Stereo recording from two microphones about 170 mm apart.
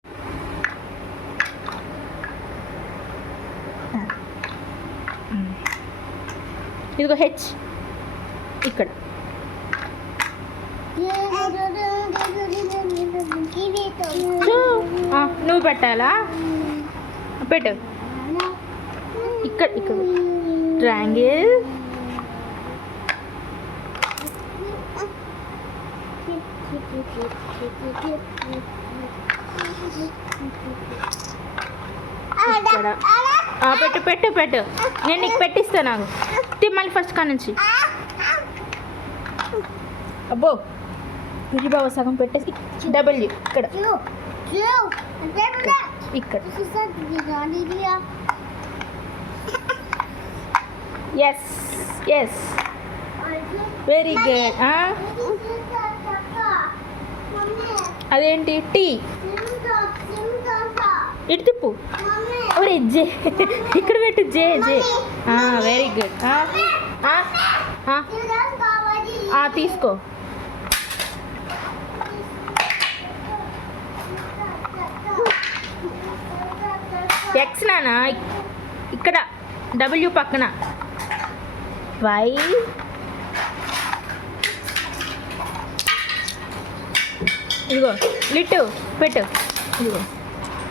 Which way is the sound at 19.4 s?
10° left (ahead or behind).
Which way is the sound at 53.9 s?
20° left (ahead or behind).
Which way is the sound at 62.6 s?
20° left (ahead or behind).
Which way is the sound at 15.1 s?
10° left (ahead or behind).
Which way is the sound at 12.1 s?
20° left (ahead or behind).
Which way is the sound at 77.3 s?
15° left (ahead or behind).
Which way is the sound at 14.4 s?
20° left (ahead or behind).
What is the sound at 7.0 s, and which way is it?
A woman's voice, 15° left (ahead or behind).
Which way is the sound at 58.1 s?
25° left (ahead or behind).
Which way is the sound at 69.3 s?
10° left (ahead or behind).